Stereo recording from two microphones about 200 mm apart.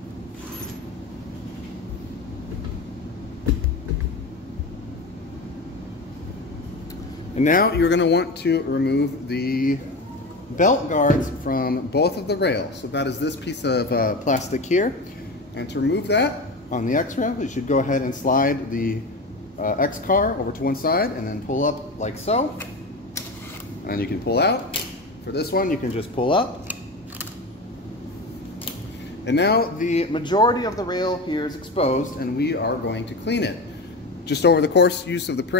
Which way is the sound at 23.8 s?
50° left (ahead or behind).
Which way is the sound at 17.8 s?
40° left (ahead or behind).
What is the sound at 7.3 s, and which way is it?
Speech, 40° left (ahead or behind).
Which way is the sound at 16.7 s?
40° left (ahead or behind).